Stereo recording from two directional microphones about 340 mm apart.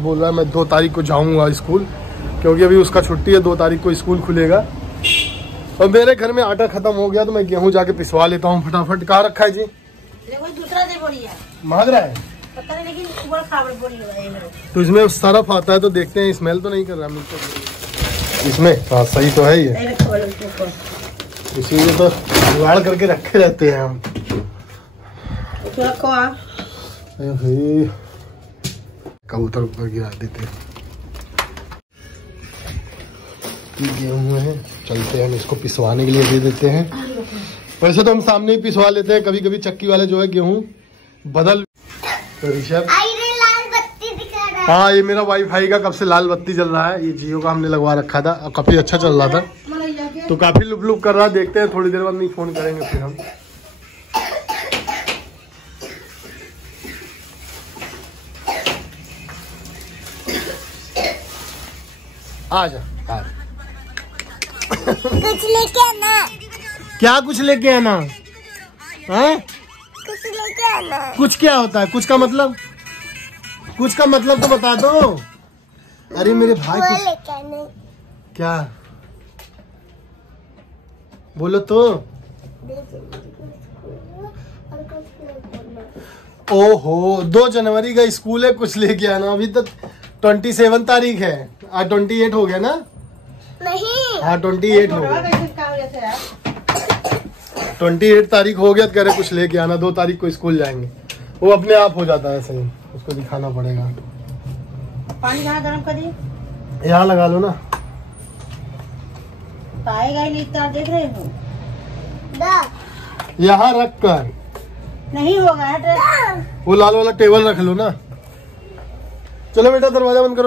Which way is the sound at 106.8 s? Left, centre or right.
Centre.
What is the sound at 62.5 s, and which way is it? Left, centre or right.
A man's voice, centre.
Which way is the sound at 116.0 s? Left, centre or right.
Centre.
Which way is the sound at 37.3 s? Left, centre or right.
Right.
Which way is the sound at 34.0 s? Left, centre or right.
Left.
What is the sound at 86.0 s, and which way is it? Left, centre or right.
Speech, centre.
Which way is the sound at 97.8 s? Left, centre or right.
Centre.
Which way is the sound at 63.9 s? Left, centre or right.
Centre.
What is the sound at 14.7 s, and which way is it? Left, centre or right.
A man's voice, centre.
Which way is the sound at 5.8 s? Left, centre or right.
Centre.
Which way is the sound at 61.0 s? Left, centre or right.
Centre.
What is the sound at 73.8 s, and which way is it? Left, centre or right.
Speech, centre.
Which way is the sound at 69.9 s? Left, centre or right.
Centre.